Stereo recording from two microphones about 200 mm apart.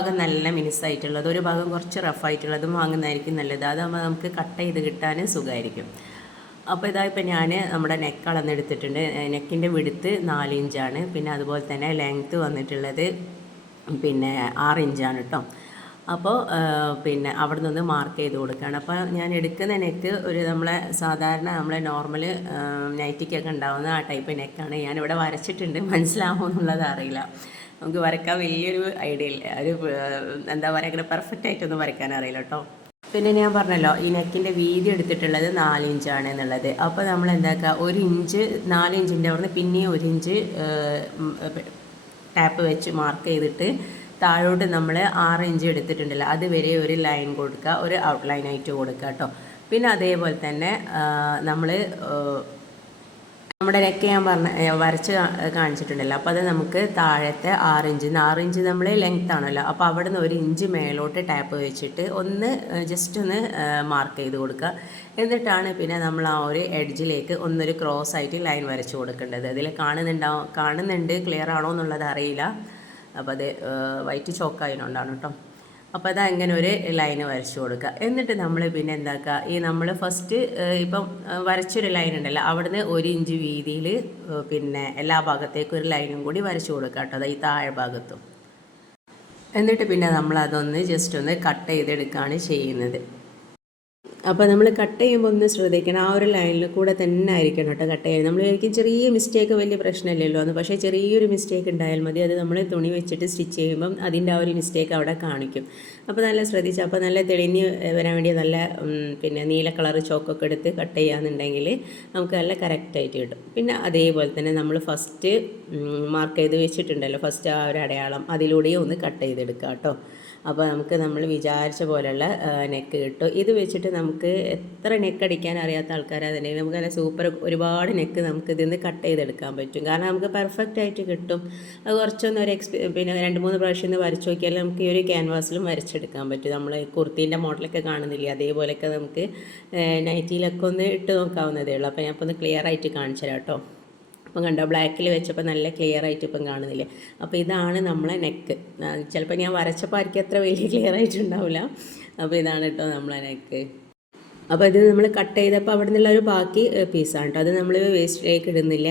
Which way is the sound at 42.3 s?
25° left (ahead or behind).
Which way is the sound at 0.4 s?
15° left (ahead or behind).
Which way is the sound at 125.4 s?
30° right (ahead or behind).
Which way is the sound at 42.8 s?
10° left (ahead or behind).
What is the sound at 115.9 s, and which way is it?
Speech, 10° left (ahead or behind).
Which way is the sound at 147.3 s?
15° left (ahead or behind).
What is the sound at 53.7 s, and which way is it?
A woman's voice, 20° left (ahead or behind).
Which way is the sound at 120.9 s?
10° left (ahead or behind).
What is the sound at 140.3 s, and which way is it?
Speech, 10° left (ahead or behind).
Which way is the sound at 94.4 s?
15° left (ahead or behind).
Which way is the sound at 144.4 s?
5° left (ahead or behind).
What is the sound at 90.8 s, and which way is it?
A woman's voice, 15° left (ahead or behind).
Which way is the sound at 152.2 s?
15° left (ahead or behind).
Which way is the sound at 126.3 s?
5° left (ahead or behind).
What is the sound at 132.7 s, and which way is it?
Speech, 5° left (ahead or behind).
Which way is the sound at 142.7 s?
10° left (ahead or behind).